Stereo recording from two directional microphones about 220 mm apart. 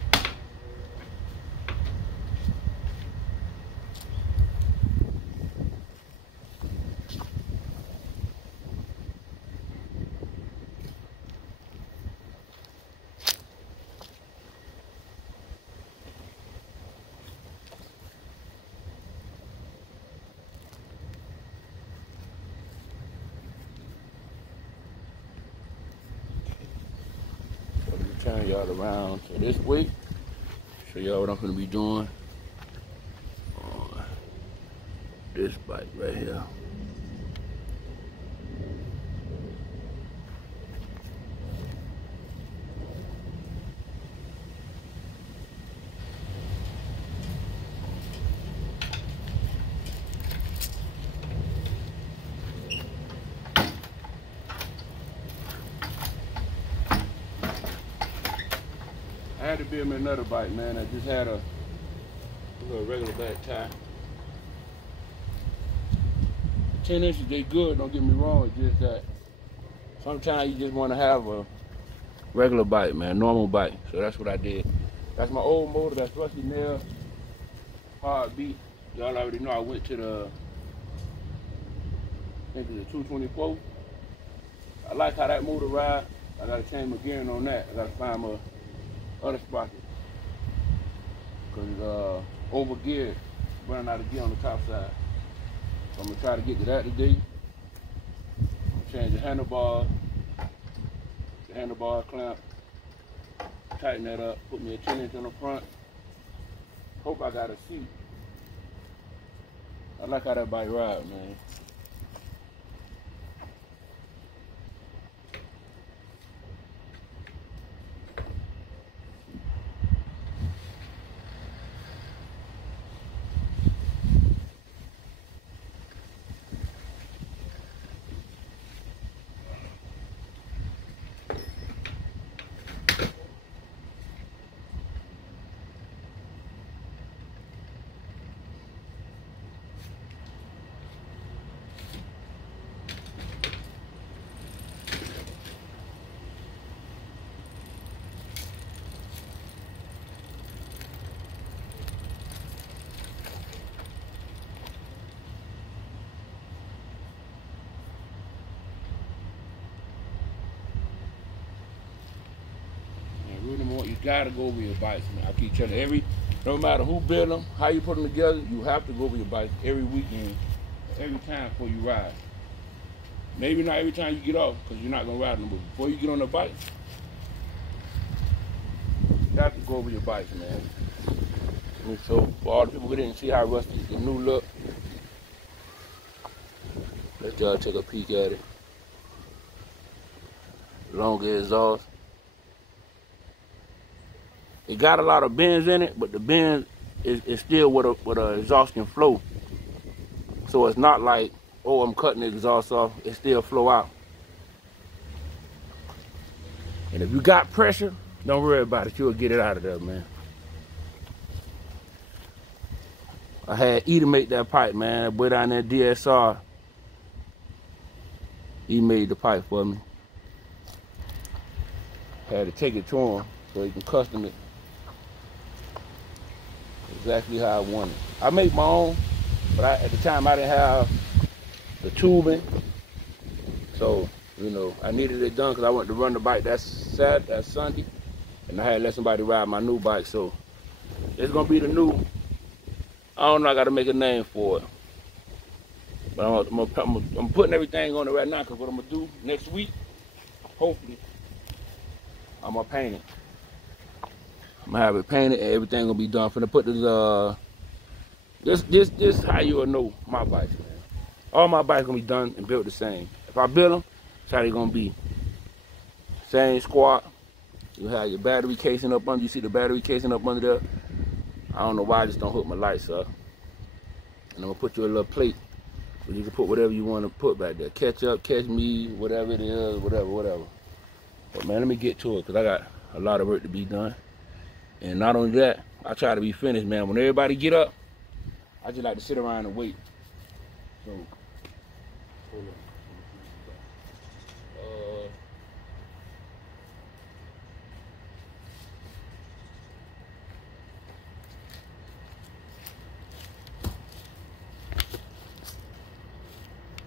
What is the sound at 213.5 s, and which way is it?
Speech, 15° right (ahead or behind).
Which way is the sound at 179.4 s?
10° left (ahead or behind).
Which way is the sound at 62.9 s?
5° left (ahead or behind).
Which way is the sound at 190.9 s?
15° right (ahead or behind).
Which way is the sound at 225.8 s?
20° right (ahead or behind).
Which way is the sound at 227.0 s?
20° right (ahead or behind).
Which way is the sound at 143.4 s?
50° left (ahead or behind).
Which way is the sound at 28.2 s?
15° left (ahead or behind).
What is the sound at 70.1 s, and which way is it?
Speech, 25° left (ahead or behind).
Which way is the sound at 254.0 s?
5° right (ahead or behind).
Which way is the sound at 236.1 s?
15° right (ahead or behind).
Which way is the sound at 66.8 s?
25° left (ahead or behind).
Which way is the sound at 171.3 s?
40° left (ahead or behind).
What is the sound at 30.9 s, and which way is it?
Speech, 5° left (ahead or behind).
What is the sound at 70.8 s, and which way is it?
Speech, 20° left (ahead or behind).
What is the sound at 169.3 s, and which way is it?
A man's voice, 30° left (ahead or behind).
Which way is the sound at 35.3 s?
10° right (ahead or behind).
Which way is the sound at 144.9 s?
50° left (ahead or behind).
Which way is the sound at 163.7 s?
40° left (ahead or behind).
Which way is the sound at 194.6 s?
15° right (ahead or behind).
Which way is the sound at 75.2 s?
20° left (ahead or behind).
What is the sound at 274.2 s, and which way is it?
Speech, 15° right (ahead or behind).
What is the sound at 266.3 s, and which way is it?
Speech, 15° right (ahead or behind).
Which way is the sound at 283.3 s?
10° right (ahead or behind).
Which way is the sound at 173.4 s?
35° left (ahead or behind).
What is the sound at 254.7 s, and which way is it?
Speech, 10° right (ahead or behind).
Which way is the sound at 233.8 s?
15° right (ahead or behind).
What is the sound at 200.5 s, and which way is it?
A man's voice, 15° right (ahead or behind).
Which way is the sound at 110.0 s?
15° left (ahead or behind).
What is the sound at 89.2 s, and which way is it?
Speech, 10° left (ahead or behind).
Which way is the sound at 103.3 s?
10° right (ahead or behind).